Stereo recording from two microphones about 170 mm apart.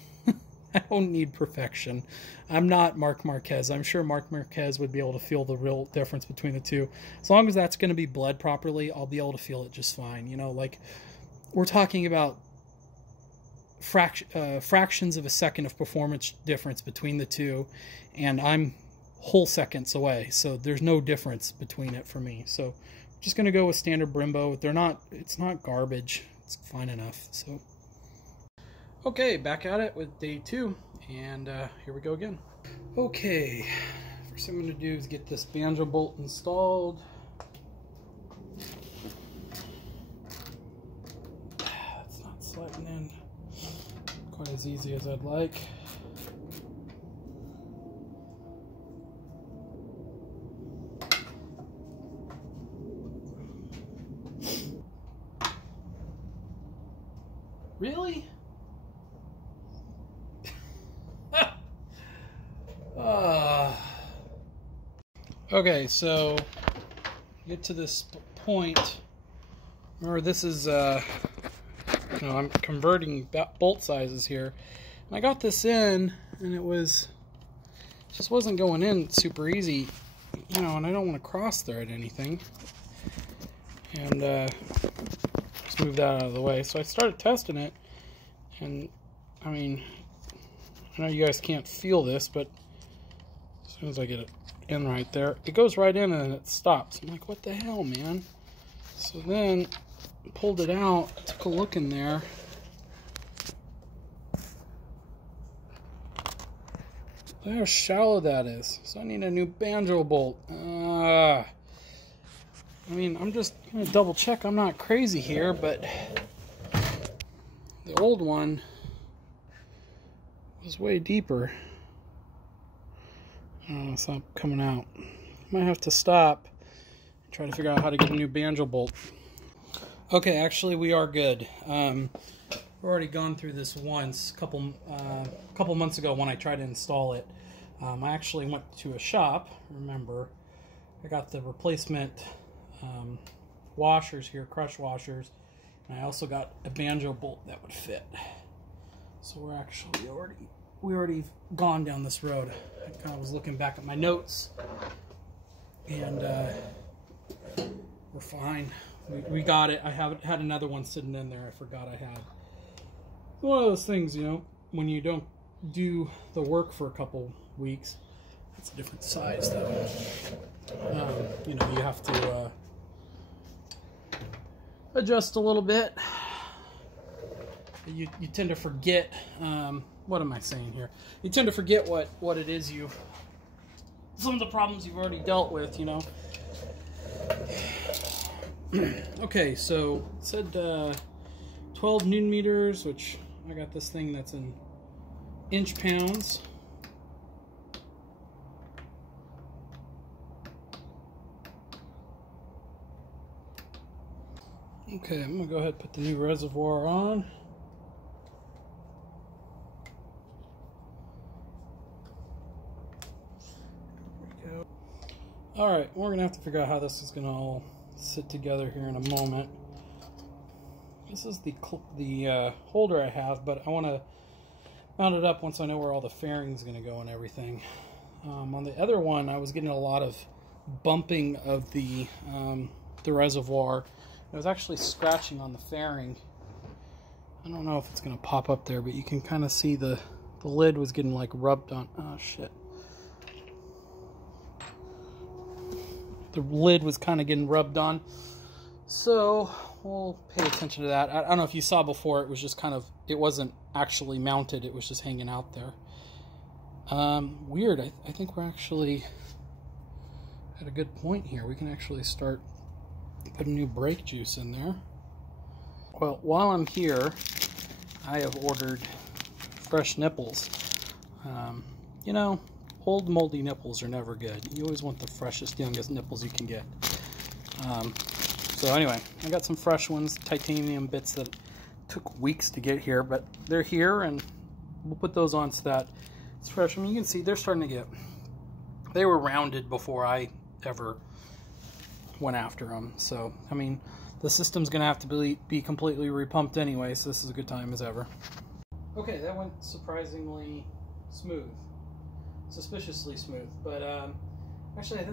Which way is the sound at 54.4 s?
45° left (ahead or behind).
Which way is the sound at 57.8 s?
40° left (ahead or behind).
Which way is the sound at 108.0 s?
70° right (ahead or behind).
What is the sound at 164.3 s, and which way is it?
Speech, 40° right (ahead or behind).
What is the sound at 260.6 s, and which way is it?
Speech, 70° right (ahead or behind).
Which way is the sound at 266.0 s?
5° left (ahead or behind).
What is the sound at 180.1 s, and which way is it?
Speech, 20° right (ahead or behind).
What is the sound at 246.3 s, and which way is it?
Speech, 10° right (ahead or behind).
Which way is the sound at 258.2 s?
35° right (ahead or behind).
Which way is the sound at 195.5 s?
45° right (ahead or behind).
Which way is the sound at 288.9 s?
5° left (ahead or behind).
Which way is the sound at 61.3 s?
55° left (ahead or behind).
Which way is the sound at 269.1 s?
5° left (ahead or behind).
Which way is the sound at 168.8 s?
60° right (ahead or behind).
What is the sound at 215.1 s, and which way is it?
Speech, 50° right (ahead or behind).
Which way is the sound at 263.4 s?
50° right (ahead or behind).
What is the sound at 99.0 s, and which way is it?
Speech, 5° right (ahead or behind).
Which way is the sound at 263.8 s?
35° right (ahead or behind).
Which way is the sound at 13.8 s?
45° left (ahead or behind).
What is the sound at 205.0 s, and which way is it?
Speech, 65° right (ahead or behind).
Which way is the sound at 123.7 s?
15° right (ahead or behind).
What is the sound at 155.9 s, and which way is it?
Speech, 60° right (ahead or behind).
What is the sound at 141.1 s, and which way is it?
Speech, 55° right (ahead or behind).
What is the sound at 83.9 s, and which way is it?
Speech, 25° left (ahead or behind).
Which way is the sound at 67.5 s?
45° left (ahead or behind).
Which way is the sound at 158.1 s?
65° right (ahead or behind).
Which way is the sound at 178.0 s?
60° right (ahead or behind).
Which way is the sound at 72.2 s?
5° left (ahead or behind).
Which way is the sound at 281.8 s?
15° left (ahead or behind).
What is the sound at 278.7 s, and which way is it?
Speech, 5° left (ahead or behind).